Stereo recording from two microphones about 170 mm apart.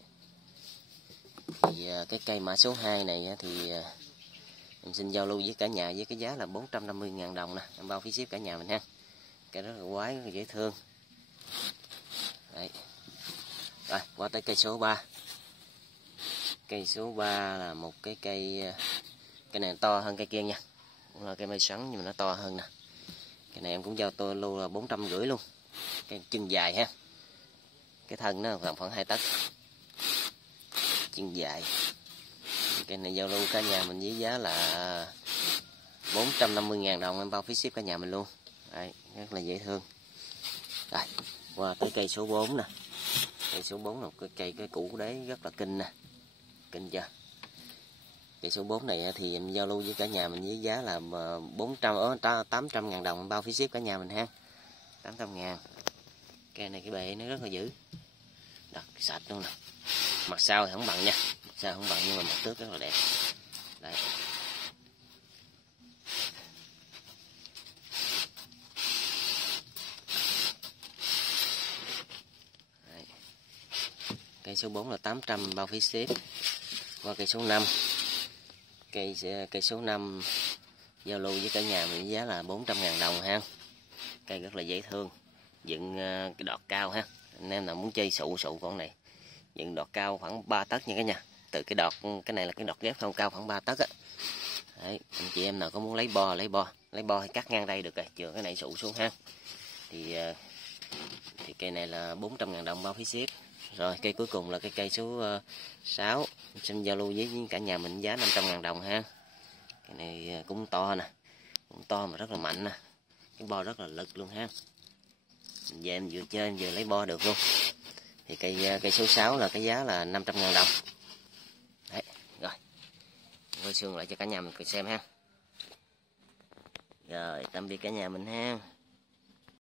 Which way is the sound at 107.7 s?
5° left (ahead or behind).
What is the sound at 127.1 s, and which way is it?
Speech, 10° left (ahead or behind).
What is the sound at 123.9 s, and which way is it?
Speech, 5° right (ahead or behind).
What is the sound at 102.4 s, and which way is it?
A man's voice, 25° right (ahead or behind).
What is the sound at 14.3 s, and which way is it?
Speech, 20° right (ahead or behind).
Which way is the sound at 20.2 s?
10° right (ahead or behind).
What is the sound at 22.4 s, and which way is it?
Speech, 15° right (ahead or behind).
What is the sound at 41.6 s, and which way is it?
Speech, 25° right (ahead or behind).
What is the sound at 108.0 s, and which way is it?
Speech, 5° left (ahead or behind).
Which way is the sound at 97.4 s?
5° left (ahead or behind).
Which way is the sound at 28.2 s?
5° left (ahead or behind).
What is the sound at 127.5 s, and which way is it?
Speech, 10° right (ahead or behind).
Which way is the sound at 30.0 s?
10° left (ahead or behind).